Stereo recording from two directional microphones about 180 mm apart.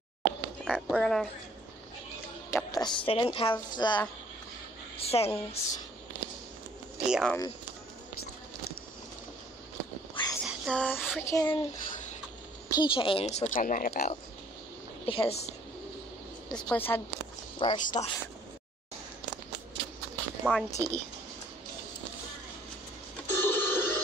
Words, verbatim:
Alright, we're gonna get this. They didn't have the things. The, um, what is it? The freaking keychains, which I'm mad about. Because this place had rare stuff. Monty.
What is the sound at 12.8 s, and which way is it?
A woman's voice, 30° left (ahead or behind).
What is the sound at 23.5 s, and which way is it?
Music, 15° left (ahead or behind).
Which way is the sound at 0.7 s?
5° right (ahead or behind).